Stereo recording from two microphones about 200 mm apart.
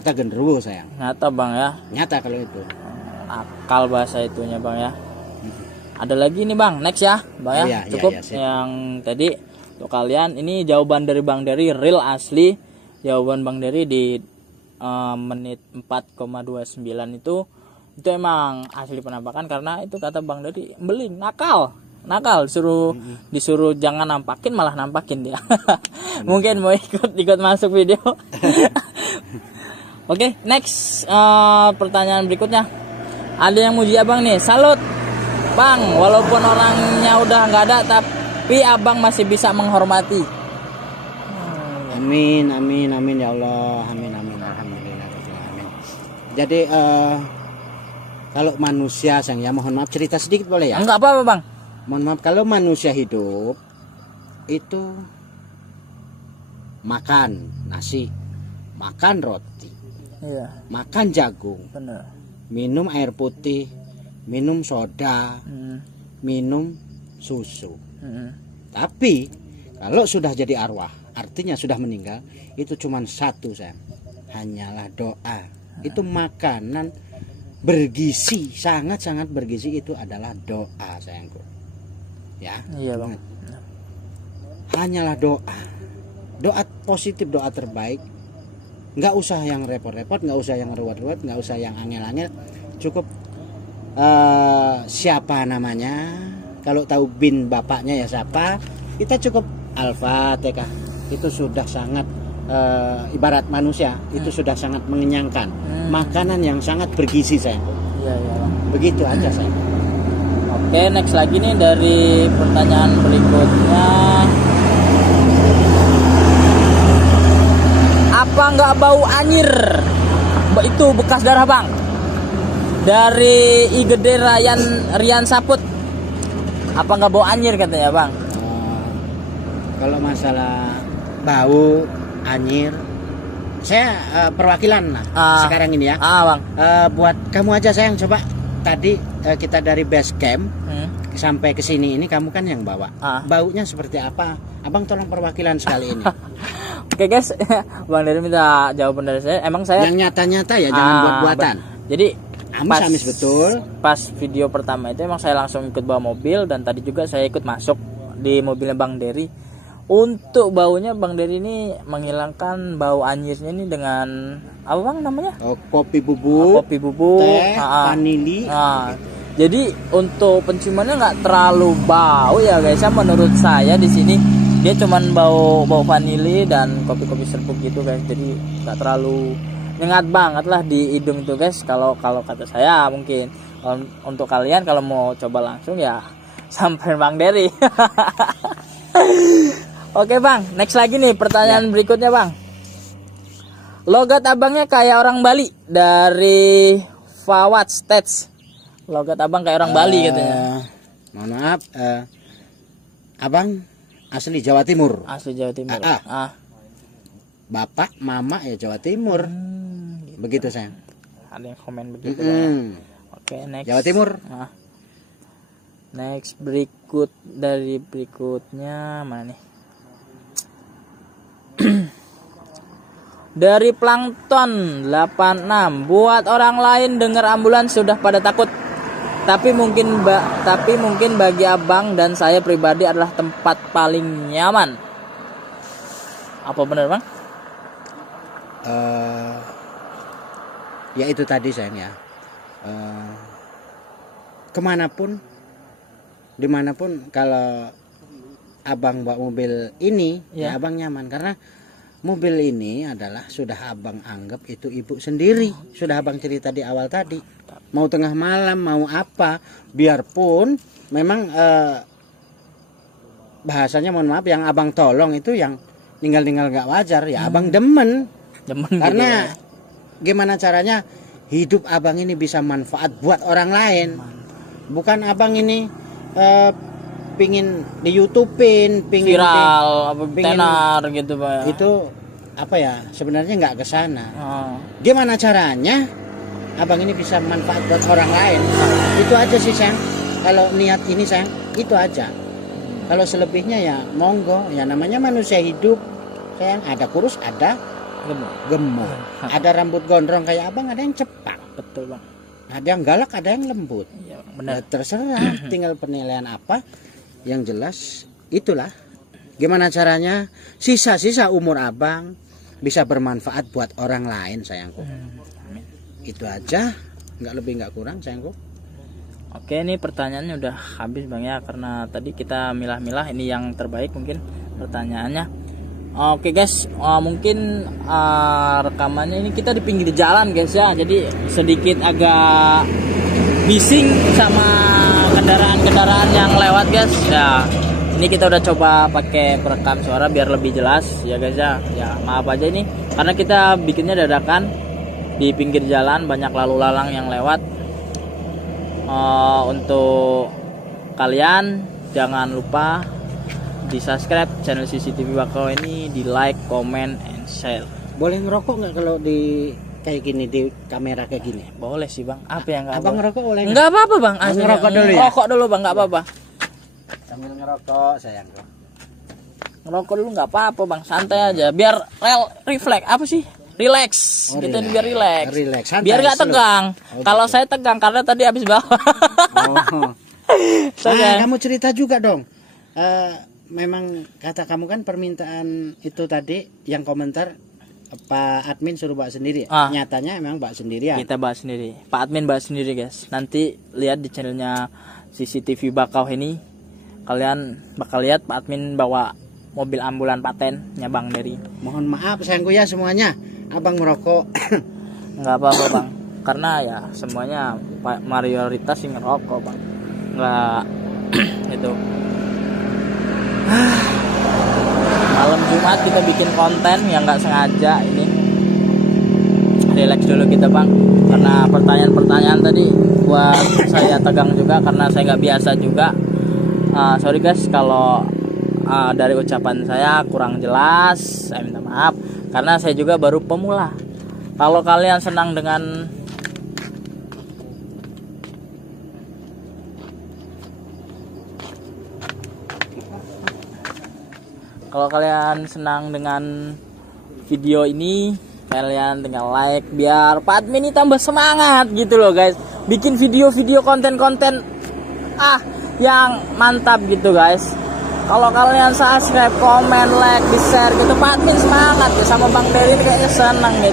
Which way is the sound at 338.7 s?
20° right (ahead or behind).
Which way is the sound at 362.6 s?
45° left (ahead or behind).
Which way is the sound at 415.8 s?
15° left (ahead or behind).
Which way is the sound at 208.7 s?
60° left (ahead or behind).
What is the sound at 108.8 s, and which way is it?
Speech, 40° left (ahead or behind).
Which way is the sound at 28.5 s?
25° right (ahead or behind).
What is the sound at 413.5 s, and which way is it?
Vehicle, 10° right (ahead or behind).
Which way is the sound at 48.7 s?
40° left (ahead or behind).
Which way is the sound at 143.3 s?
60° left (ahead or behind).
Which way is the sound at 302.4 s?
55° left (ahead or behind).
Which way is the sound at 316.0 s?
60° left (ahead or behind).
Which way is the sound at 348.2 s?
40° left (ahead or behind).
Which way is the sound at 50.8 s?
15° right (ahead or behind).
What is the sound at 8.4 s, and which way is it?
A man's voice, 30° right (ahead or behind).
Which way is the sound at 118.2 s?
15° right (ahead or behind).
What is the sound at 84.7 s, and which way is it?
Speech, 45° left (ahead or behind).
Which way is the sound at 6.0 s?
25° right (ahead or behind).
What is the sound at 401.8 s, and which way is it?
Speech, 35° left (ahead or behind).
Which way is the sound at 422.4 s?
20° right (ahead or behind).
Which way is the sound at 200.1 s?
60° left (ahead or behind).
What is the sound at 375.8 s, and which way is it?
A man's voice, centre (ahead or behind).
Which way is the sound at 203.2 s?
60° left (ahead or behind).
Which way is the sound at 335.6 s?
25° right (ahead or behind).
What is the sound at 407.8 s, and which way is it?
Speech, 10° right (ahead or behind).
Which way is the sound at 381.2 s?
40° left (ahead or behind).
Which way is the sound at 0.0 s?
50° left (ahead or behind).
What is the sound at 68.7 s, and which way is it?
Speech, 50° left (ahead or behind).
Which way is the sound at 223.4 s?
15° right (ahead or behind).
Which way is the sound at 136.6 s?
60° left (ahead or behind).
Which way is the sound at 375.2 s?
45° left (ahead or behind).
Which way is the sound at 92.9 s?
40° left (ahead or behind).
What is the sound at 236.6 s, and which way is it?
Speech, centre (ahead or behind).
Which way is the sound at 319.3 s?
10° right (ahead or behind).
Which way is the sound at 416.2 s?
5° right (ahead or behind).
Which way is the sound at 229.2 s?
15° right (ahead or behind).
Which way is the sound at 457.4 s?
35° right (ahead or behind).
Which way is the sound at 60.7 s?
55° left (ahead or behind).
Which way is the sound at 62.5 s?
55° left (ahead or behind).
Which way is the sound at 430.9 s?
Centre (ahead or behind).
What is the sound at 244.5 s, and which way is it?
Speech, 55° left (ahead or behind).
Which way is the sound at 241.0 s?
55° left (ahead or behind).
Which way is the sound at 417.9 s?
40° left (ahead or behind).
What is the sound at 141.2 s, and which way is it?
Speech, 60° left (ahead or behind).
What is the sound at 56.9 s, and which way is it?
Speech, 55° left (ahead or behind).